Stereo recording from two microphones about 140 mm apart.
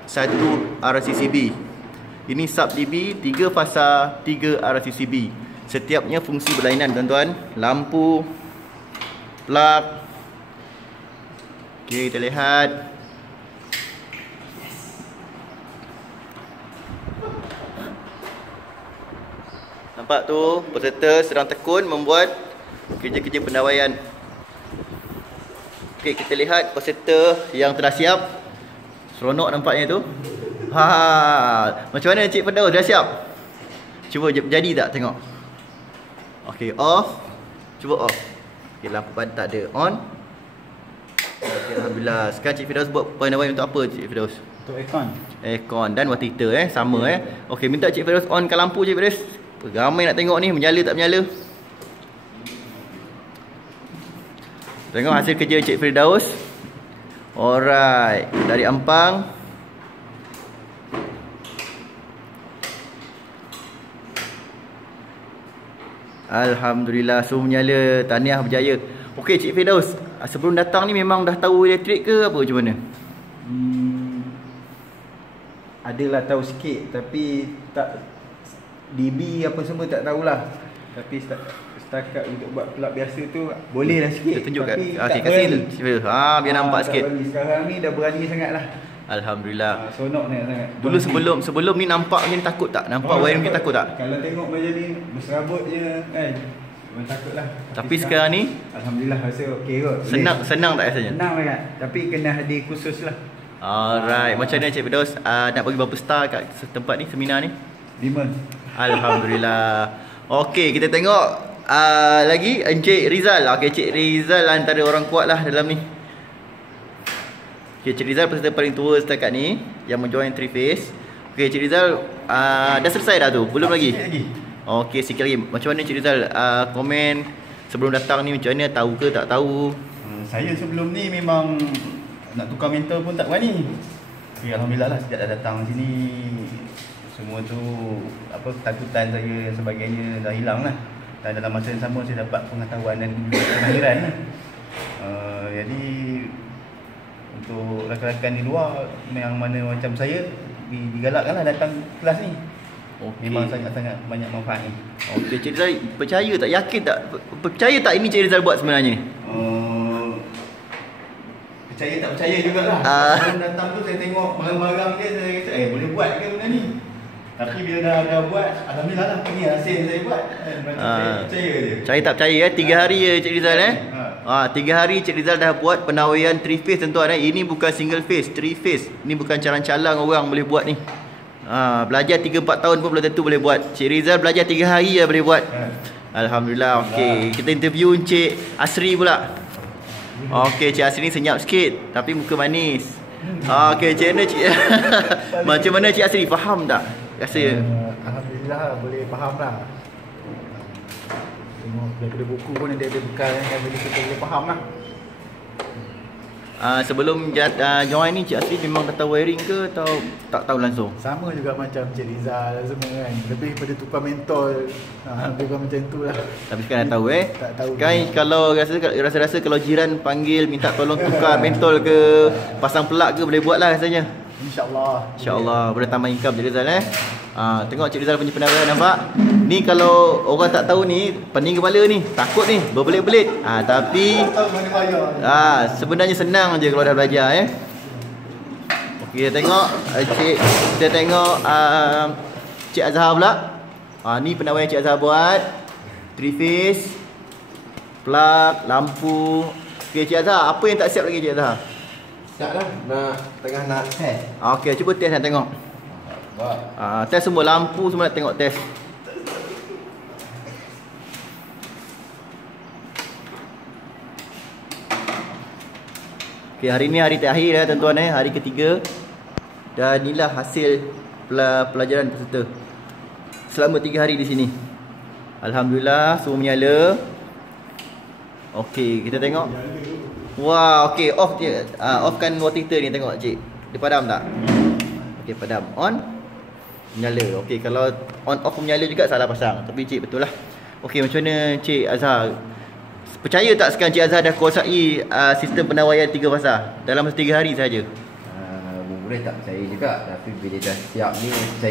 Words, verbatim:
satu R C C B. Ini sub D B, tiga fasa, tiga R C C B. Setiapnya fungsi berlainan tuan-tuan. Lampu, plug. Okey, kita lihat. Nampak tu, peserta sedang tekun membuat kerja-kerja pendawaian. Okey, kita lihat peserta yang telah siap. Seronok nampaknya tu. Ha, macam mana Encik Firdaus, dah siap? Cuba jadi tak tengok. Okey, off. Cuba off. Okey, lampu pada tak ada. On. Okey, alhamdulillah. Sekarang Encik Firdaus buat pendawaian untuk apa Encik Firdaus? Untuk aircon. Aircon dan water heater eh, sama yeah. eh. Okey, minta Encik Firdaus onkan lampu Encik Firdaus. Ramai nak tengok ni, menyala tak menyala. Tengok hasil kerja Encik Firdaus. Alright, dari Ampang. Alhamdulillah, semua menyala. Tahniah berjaya. Okey Encik Firdaus, sebelum datang ni memang dah tahu elektrik ke apa, macam mana? Hmm, adalah tahu sikit, tapi tak D B apa semua tak tahulah. Tapi setakat untuk buat plug biasa tu boleh lah sikit. Tunjuk kat. Okey, kasih ha biar ha, nampak sikit. Berani. Sekarang ni dah berani sangatlah. Alhamdulillah. Ha, sonok ni sangat. Dulu sebelum sebelum ni nampak ni takut tak? Nampak oh, wiring ni takut tak? Kalau tengok macam ni berserabut je kan. Memang takutlah. Tapi, Tapi sekarang, sekarang ni alhamdulillah rasa okey kot. Senang boleh. Senang tak rasanya? Senang sangat. Tapi kena hadir khusus lah. Alright, ha. Macam mana Encik Firdaus uh, nak bagi berapa star kat tempat ni, seminar ni? lima. Alhamdulillah. Okey, kita tengok uh, lagi Encik Rizal. Okey, Encik Rizal antara orang kuat lah dalam ni. Okey, Encik Rizal peserta paling tua setakat ni yang menjoin three phase. Okey, Encik Rizal uh, dah selesai dah tu? Belum lagi? Sikit lagi. Okey, sikit lagi. Macam mana Encik Rizal uh, komen sebelum datang ni, macam mana, tahu ke tak tahu? Hmm, saya sebelum ni memang nak tukar mentor pun tak berani. Okay, alhamdulillah lah sejak dah datang sini semua tu apa ketakutan saya dan sebagainya dah hilang lah. Dan dalam masa yang sama saya dapat pengetahuan dan kemahiran lah. Uh, jadi untuk rakan-rakan di luar yang mana macam saya digalakkan lah datang kelas ni. Okay. Memang sangat-sangat banyak manfaat ni. Okey, Cik Rizal percaya tak, yakin tak, percaya tak ini Cik Rizal buat sebenarnya? Uh, Percaya tak percaya jugalah. Uh. Sebelum datang tu saya tengok barang-barang dia, saya kata eh boleh buat ke benda ni. Tapi bila dah dah buat, alhamdulillah lah ni hasil saya buat. Macam uh. saya percaya je. Percaya tak percaya eh, tiga hari je Cik Rizal eh. Ha, tiga hari Cik Rizal dah buat penawayan three phase tuan-tuan eh. Ini bukan single phase, three phase. Ini bukan calang-calang orang boleh buat ni. Ha, belajar tiga empat tahun pun belum tentu boleh buat. Cik Rizal belajar tiga hari je boleh buat. Alhamdulillah. Okey, kita interview Cik Asri pula. Okey, Cik Asri ni senyap sikit tapi muka manis. Okey, Cik mana Cik macam mana Cik Asri, faham tak? Rasa uh, alhamdulillah boleh faham lah. Daripada buku pun dia ada bekal yang boleh kita boleh faham lah. Uh, sebelum uh, join ni Cik Asri memang kata wiring ke atau tak tahu langsung? Sama juga macam Cik Rizal semua kan. Lebih pada tukar mentol. Ha, bukan macam tu lah. Tapi sekarang dah tahu eh. Tak tahu. Kan kalau rasa rasa-rasa kalau jiran panggil minta tolong tukar mentol ke pasang pelak ke boleh buat lah rasanya. InsyaAllah. InsyaAllah boleh tambah income Cik Rizal eh. Ha, tengok Cik Rizal punya penawaran nampak. Ni kalau orang tak tahu ni, pening kepala ni, takut ni, berbelit-belit. Ha, tapi ha, sebenarnya senang je kalau dah belajar eh. Okey, kita tengok Cik, kita tengok uh, Cik Azhar pula. Ha, ni penawaran Cik Azhar buat. Three phase, plug, lampu. Okey Cik Azhar, apa yang tak siap lagi Cik Azhar? Siap lah, nak tengah nak test. Okey, cuba test nak tengok. Ah, test semua lampu semua nak tengok test. Okey, hari ni hari terakhir dah tuan-tuan eh, hari ketiga. Dan inilah hasil pelajaran peserta selama tiga hari di sini. Alhamdulillah semua menyala. Okey, kita tengok. Wah, okey, off dia. Ah, offkan water heater ni tengok cik. Dia padam tak? Okey, padam. On. Menyala. Okey, kalau on off menyala juga salah pasang. Tapi cik betul lah. Okey, macam mana Cik Azhar? Percaya tak sekarang Cik Azhar dah kuasai uh, sistem penawayan tiga fasa dalam masa tiga hari sahaja? Uh, boleh tak percaya juga. Tapi bila dah siap ni, percaya.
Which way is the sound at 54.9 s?
5° left (ahead or behind).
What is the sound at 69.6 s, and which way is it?
A man's voice, 15° left (ahead or behind).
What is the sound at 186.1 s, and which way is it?
Speech, 5° left (ahead or behind).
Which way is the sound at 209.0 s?
5° left (ahead or behind).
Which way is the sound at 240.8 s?
Centre (ahead or behind).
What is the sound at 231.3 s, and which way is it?
A man's voice, 5° left (ahead or behind).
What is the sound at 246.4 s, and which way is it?
Speech, 5° left (ahead or behind).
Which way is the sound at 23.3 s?
5° left (ahead or behind).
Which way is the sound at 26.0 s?
5° left (ahead or behind).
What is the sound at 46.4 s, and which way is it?
Speech, 5° left (ahead or behind).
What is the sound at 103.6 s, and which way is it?
A man's voice, 10° left (ahead or behind).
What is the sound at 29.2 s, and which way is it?
A man's voice, 10° left (ahead or behind).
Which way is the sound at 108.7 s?
10° left (ahead or behind).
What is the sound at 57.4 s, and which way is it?
Speech, 15° left (ahead or behind).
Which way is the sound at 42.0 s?
5° right (ahead or behind).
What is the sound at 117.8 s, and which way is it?
A man's voice, 10° left (ahead or behind).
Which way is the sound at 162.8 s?
15° left (ahead or behind).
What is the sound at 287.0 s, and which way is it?
Speech, 5° left (ahead or behind).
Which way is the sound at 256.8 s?
5° left (ahead or behind).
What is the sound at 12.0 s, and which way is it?
Speech, centre (ahead or behind).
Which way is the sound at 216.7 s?
5° left (ahead or behind).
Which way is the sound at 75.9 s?
5° right (ahead or behind).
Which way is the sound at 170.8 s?
5° left (ahead or behind).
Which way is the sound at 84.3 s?
5° left (ahead or behind).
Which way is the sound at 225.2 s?
5° left (ahead or behind).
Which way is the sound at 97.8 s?
10° left (ahead or behind).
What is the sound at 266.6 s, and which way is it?
Speech, 10° left (ahead or behind).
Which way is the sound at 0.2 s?
5° left (ahead or behind).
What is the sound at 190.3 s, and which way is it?
Speech, 5° left (ahead or behind).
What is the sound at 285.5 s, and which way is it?
Speech, 5° left (ahead or behind).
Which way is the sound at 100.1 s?
5° left (ahead or behind).